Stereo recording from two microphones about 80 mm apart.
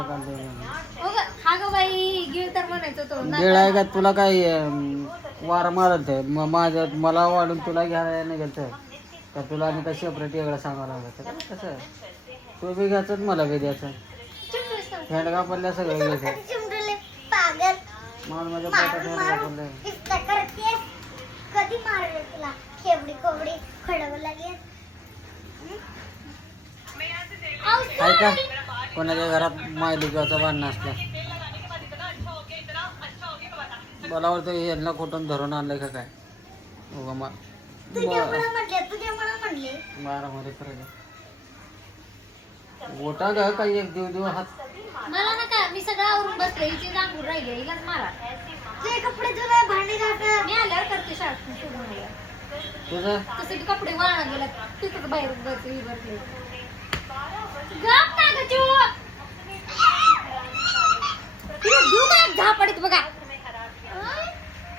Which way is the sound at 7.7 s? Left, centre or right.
Centre.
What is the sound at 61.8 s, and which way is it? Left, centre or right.
A child's voice, centre.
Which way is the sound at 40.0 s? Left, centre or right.
Centre.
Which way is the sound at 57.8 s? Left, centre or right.
Centre.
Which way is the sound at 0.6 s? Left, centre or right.
Centre.